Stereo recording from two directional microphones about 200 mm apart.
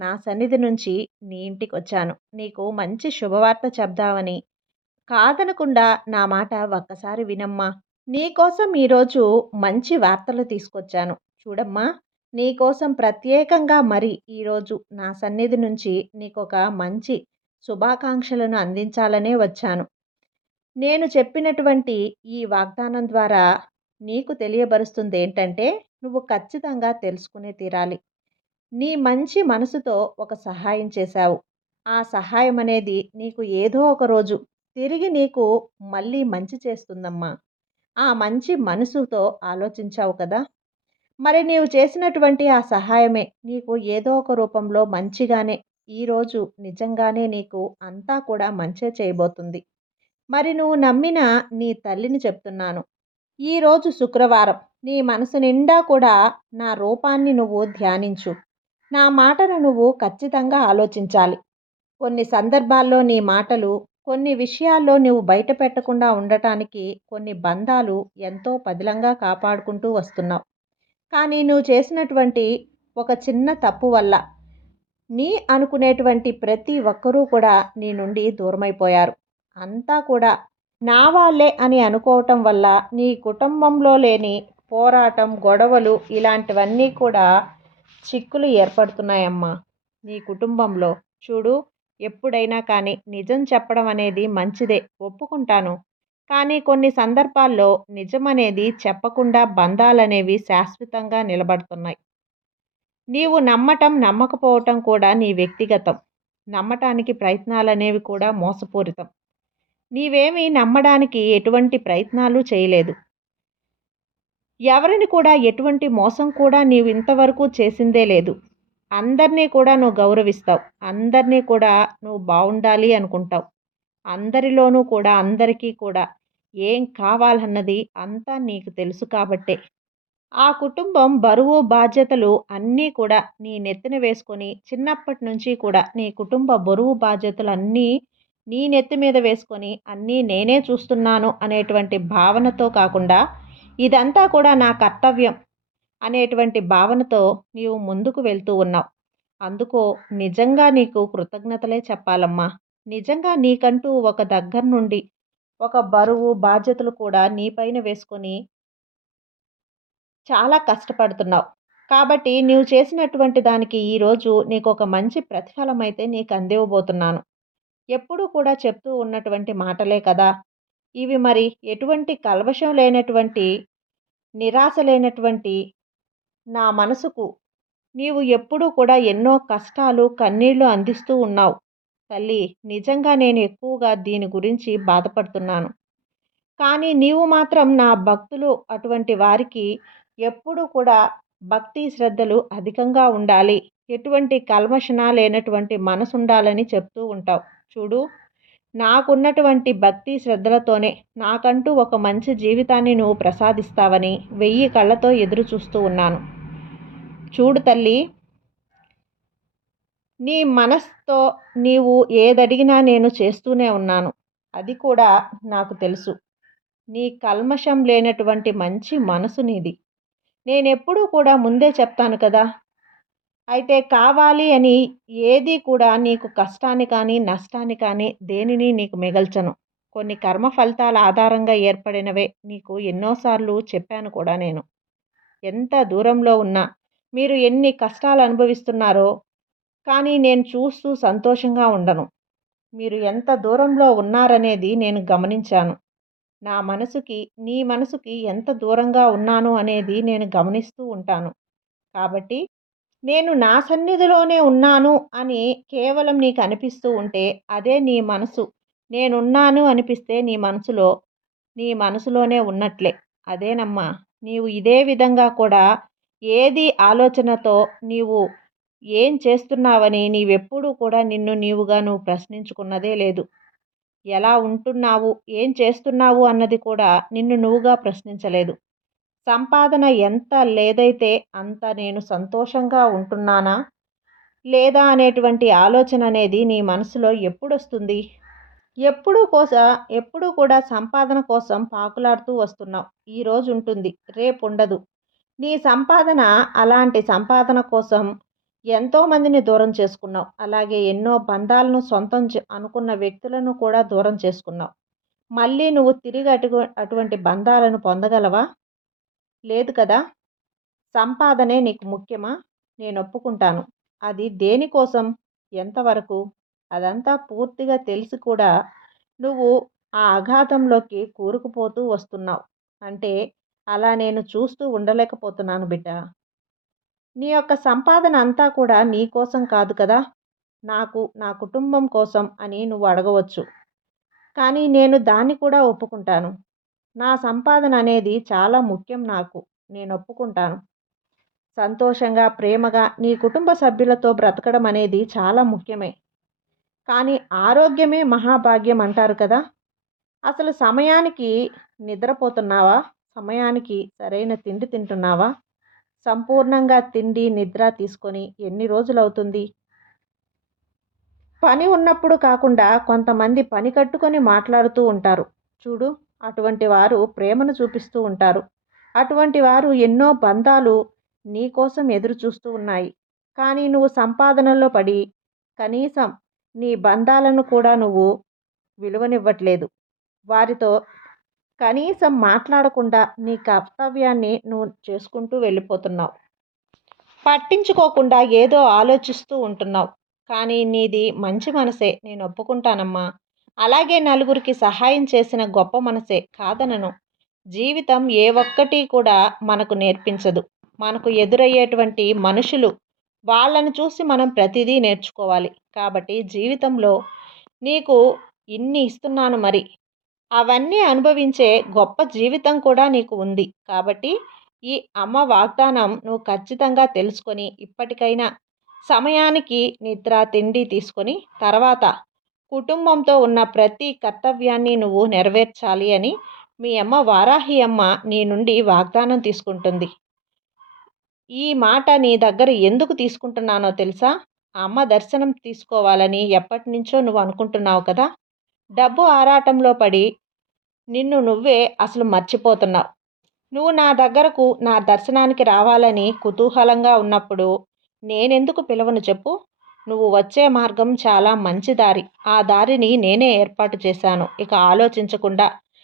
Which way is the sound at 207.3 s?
40° right (ahead or behind).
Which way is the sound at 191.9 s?
35° right (ahead or behind).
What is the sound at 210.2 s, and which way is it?
Speech, 40° right (ahead or behind).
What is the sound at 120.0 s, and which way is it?
Speech, 40° right (ahead or behind).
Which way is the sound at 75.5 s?
25° right (ahead or behind).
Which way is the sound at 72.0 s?
25° right (ahead or behind).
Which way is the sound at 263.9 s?
35° right (ahead or behind).